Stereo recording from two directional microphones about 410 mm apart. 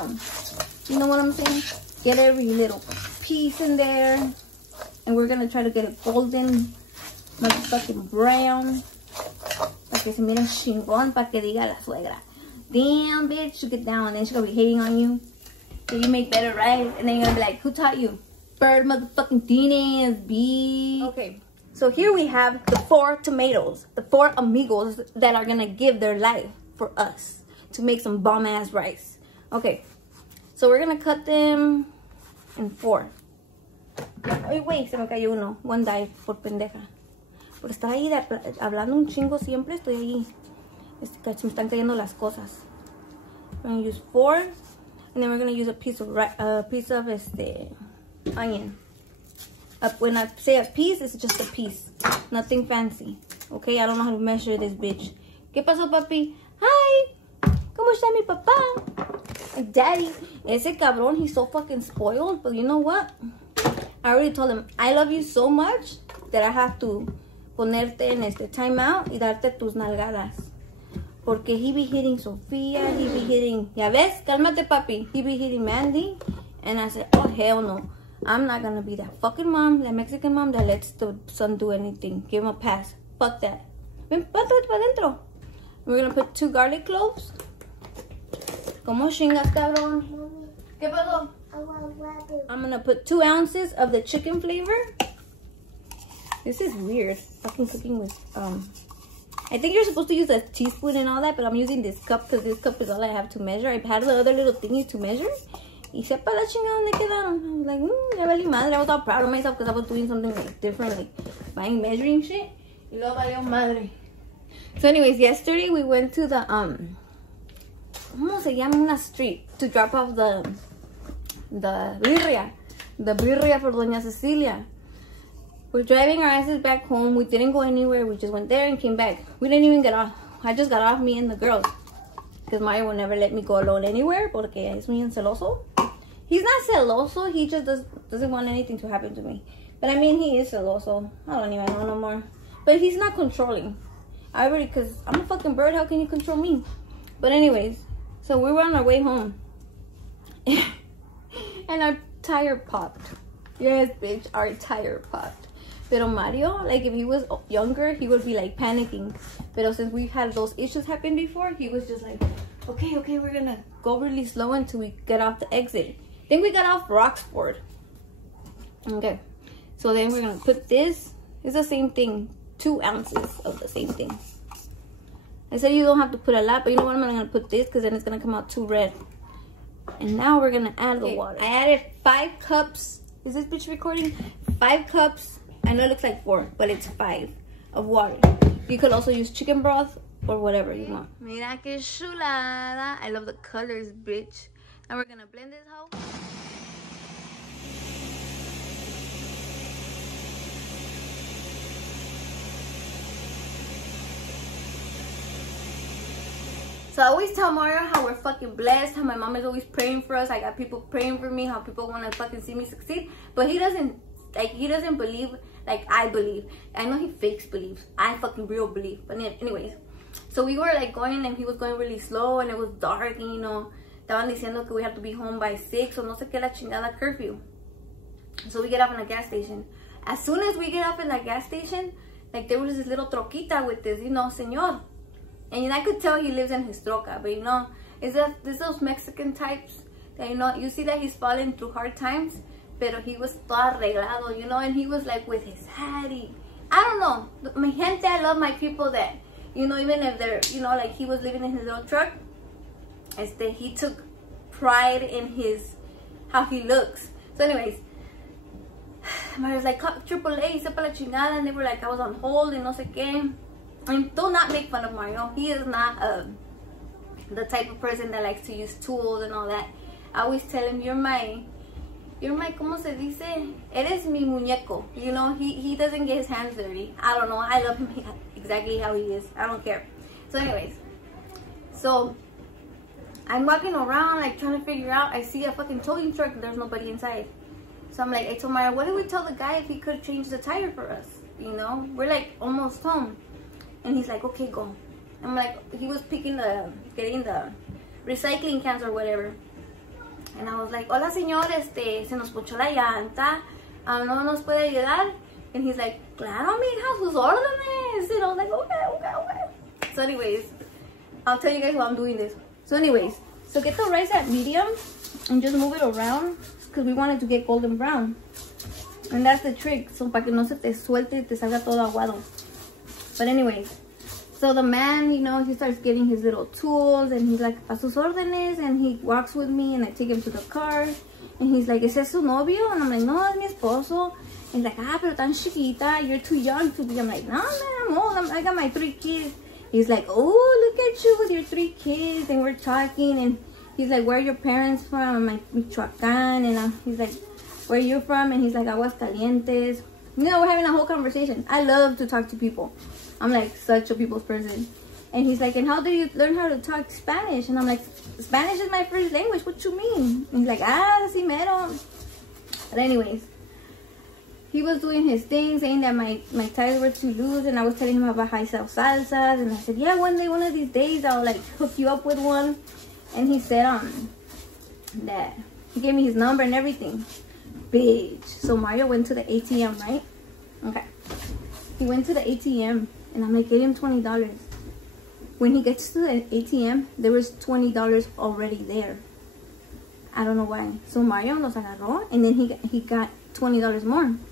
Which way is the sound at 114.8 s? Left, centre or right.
Centre.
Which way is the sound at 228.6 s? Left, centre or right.
Centre.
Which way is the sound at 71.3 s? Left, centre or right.
Centre.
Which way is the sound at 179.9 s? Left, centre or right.
Centre.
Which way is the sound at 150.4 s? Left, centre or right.
Centre.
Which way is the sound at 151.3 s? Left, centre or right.
Centre.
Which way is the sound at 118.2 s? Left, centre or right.
Centre.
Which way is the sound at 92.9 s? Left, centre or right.
Centre.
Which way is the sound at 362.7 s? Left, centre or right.
Centre.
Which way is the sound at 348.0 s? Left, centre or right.
Centre.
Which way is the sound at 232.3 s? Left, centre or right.
Centre.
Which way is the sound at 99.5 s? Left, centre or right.
Centre.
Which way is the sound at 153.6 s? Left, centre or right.
Centre.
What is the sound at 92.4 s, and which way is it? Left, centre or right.
A woman's voice, centre.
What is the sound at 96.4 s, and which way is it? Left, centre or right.
Speech, centre.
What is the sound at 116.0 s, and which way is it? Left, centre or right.
A woman's voice, centre.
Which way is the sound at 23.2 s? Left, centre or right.
Centre.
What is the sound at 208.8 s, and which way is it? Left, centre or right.
A woman's voice, centre.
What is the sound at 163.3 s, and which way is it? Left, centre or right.
A woman's voice, centre.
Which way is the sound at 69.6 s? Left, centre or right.
Centre.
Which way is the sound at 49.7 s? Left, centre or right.
Centre.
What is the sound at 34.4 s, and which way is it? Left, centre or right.
Speech, centre.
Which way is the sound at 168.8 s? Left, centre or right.
Centre.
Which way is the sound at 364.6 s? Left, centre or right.
Centre.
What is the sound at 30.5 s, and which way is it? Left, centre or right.
Speech, centre.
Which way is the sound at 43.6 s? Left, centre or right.
Centre.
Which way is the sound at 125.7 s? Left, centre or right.
Centre.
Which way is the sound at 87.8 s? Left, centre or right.
Centre.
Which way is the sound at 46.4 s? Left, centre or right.
Centre.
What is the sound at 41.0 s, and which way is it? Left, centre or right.
Speech, centre.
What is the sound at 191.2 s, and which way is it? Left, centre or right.
Speech, centre.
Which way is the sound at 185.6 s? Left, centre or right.
Centre.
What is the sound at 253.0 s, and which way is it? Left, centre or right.
A woman's voice, centre.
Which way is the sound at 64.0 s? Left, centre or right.
Centre.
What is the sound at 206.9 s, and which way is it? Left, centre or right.
Speech, centre.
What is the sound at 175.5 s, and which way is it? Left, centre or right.
A woman's voice, centre.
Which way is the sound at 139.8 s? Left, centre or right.
Centre.